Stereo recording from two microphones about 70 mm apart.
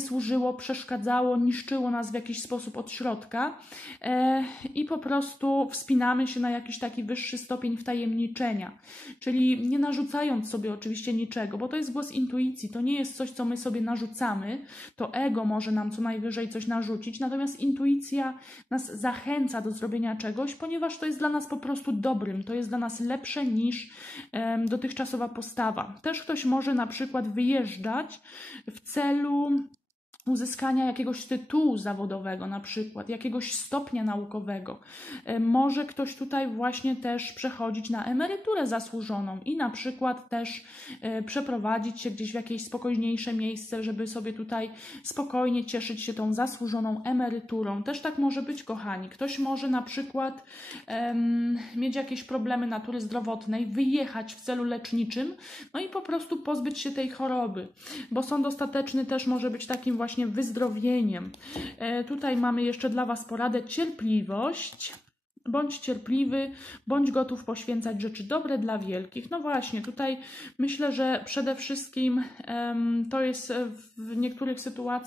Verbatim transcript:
służyło, przeszkadzało, niszczyło nas w jakiś sposób od środka i po prostu wspinamy się na jakiś taki wyższy stopień wtajemniczenia, czyli nie narzucając sobie oczywiście niczego, bo to jest głos intuicji, to nie jest coś, co my sobie narzucamy, to ego może nam co najwyżej coś narzucić, natomiast intuicja nas zachęca do zrobienia czegoś, ponieważ to jest dla nas po prostu dobrym, to jest dla nas lepsze niż um, dotychczasowa postawa. Też ktoś może na przykład wyjeżdżać w celu uzyskania jakiegoś tytułu zawodowego, na przykład jakiegoś stopnia naukowego. Może ktoś tutaj właśnie też przechodzić na emeryturę zasłużoną i na przykład też przeprowadzić się gdzieś w jakieś spokojniejsze miejsce, żeby sobie tutaj spokojnie cieszyć się tą zasłużoną emeryturą. Też tak może być, kochani. Ktoś może na przykład um, mieć jakieś problemy natury zdrowotnej, wyjechać w celu leczniczym, no i po prostu pozbyć się tej choroby, bo sąd ostateczny też może być takim właśnie Właśnie wyzdrowieniem. E, tutaj mamy jeszcze dla Was poradę cierpliwość. Bądź cierpliwy, bądź gotów poświęcać rzeczy dobre dla wielkich. No właśnie, tutaj myślę, że przede wszystkim um, to jest w niektórych sytuacjach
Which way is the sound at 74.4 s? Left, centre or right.
Left.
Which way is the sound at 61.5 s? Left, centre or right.
Centre.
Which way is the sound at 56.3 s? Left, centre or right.
Centre.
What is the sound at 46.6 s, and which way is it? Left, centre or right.
A woman's voice, left.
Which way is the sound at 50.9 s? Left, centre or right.
Centre.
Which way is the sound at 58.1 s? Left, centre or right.
Left.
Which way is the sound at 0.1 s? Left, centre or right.
Centre.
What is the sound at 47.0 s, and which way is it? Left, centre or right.
Speech, left.